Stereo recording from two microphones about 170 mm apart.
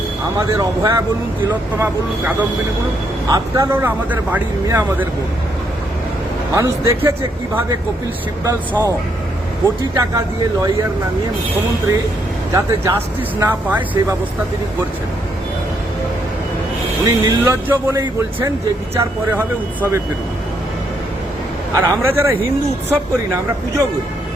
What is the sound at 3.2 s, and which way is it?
Speech, 20° right (ahead or behind).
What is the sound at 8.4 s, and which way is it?
Speech, 20° right (ahead or behind).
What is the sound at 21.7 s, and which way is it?
Speech, 15° right (ahead or behind).